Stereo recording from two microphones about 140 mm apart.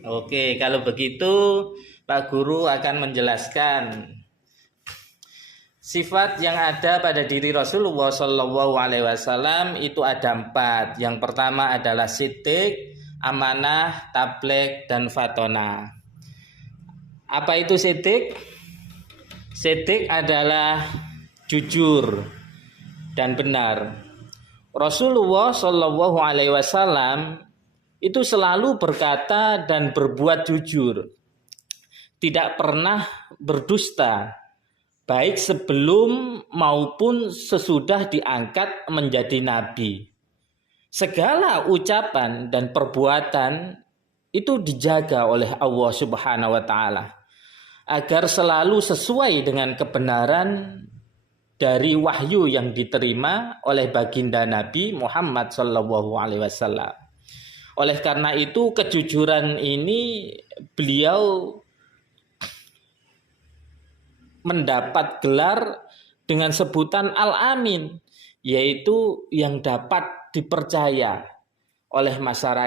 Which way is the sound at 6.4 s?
25° right (ahead or behind).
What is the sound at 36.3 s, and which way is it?
A man's voice, 35° right (ahead or behind).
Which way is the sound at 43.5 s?
25° right (ahead or behind).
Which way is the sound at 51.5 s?
35° right (ahead or behind).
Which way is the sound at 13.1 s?
30° right (ahead or behind).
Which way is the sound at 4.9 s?
20° right (ahead or behind).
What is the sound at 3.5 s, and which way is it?
Speech, 30° right (ahead or behind).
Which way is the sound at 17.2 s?
40° right (ahead or behind).